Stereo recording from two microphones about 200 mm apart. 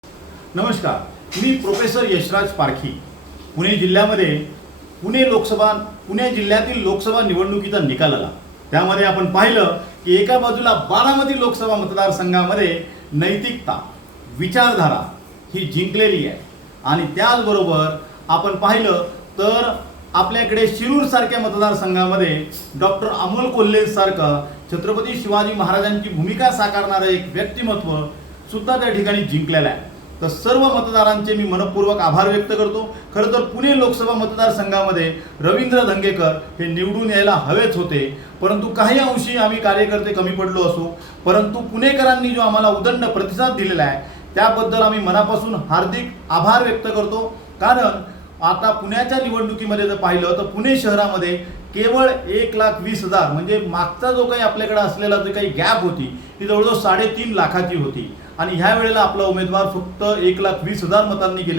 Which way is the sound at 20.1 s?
20° right (ahead or behind).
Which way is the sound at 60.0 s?
15° right (ahead or behind).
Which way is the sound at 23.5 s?
15° right (ahead or behind).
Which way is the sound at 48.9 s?
15° right (ahead or behind).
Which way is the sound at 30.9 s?
20° right (ahead or behind).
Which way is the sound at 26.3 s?
15° right (ahead or behind).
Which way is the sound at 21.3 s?
15° right (ahead or behind).